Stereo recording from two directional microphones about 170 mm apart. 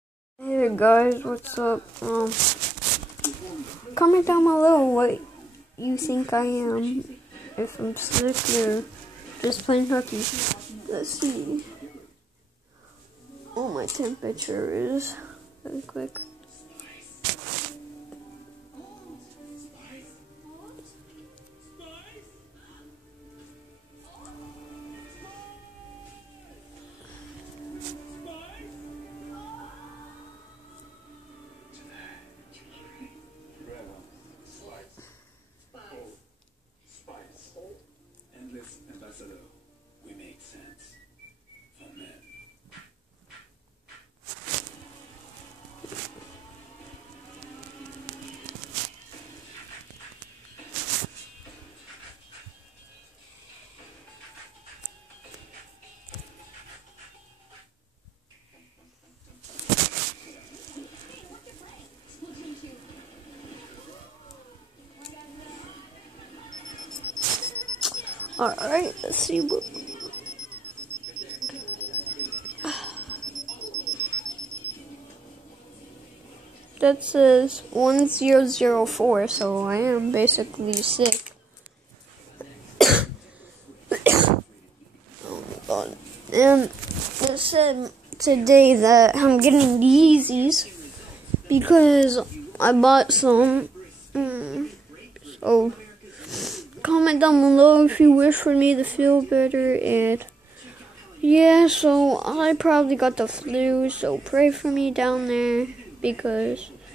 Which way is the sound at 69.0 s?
5° left (ahead or behind).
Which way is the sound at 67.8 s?
5° right (ahead or behind).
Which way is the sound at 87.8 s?
20° right (ahead or behind).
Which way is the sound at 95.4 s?
5° right (ahead or behind).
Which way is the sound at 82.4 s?
10° left (ahead or behind).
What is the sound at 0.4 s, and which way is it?
Speech, 10° left (ahead or behind).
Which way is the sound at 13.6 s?
20° right (ahead or behind).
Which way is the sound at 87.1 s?
30° right (ahead or behind).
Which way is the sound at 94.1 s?
10° right (ahead or behind).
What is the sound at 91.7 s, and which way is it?
Speech, 5° left (ahead or behind).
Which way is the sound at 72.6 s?
5° right (ahead or behind).